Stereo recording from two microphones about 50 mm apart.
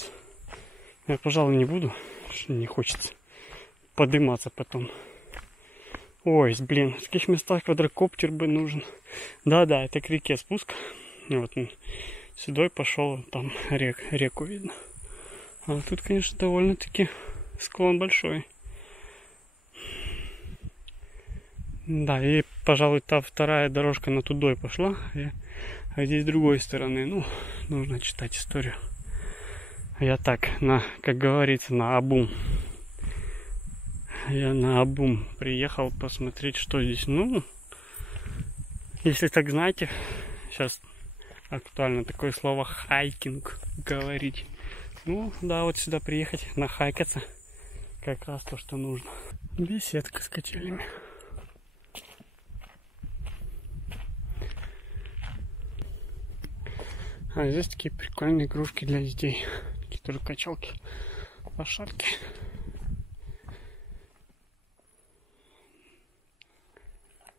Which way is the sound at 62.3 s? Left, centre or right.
Left.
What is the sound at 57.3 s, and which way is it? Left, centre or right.
Speech, left.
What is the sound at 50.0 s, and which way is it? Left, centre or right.
Speech, left.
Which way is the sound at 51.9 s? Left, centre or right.
Right.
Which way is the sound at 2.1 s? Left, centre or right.
Left.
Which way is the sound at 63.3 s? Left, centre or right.
Left.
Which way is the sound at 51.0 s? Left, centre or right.
Left.